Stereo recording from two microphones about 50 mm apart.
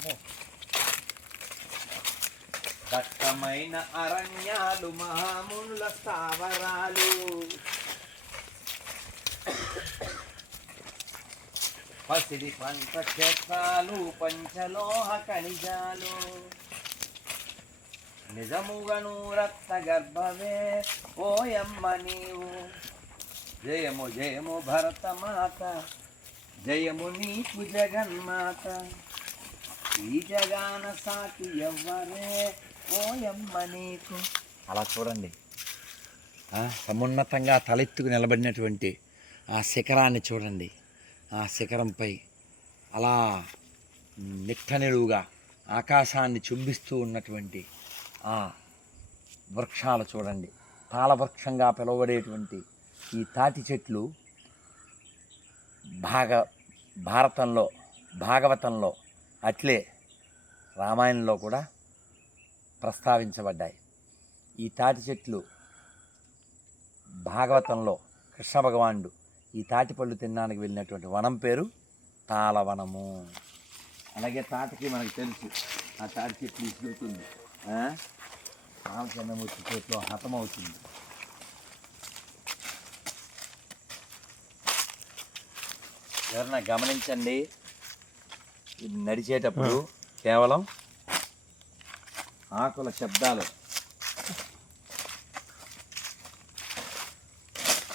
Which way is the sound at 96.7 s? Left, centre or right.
Centre.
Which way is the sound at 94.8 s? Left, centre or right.
Centre.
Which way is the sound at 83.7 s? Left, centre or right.
Centre.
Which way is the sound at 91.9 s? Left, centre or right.
Centre.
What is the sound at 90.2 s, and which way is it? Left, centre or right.
Speech, centre.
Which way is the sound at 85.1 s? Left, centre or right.
Centre.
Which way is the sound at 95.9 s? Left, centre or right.
Left.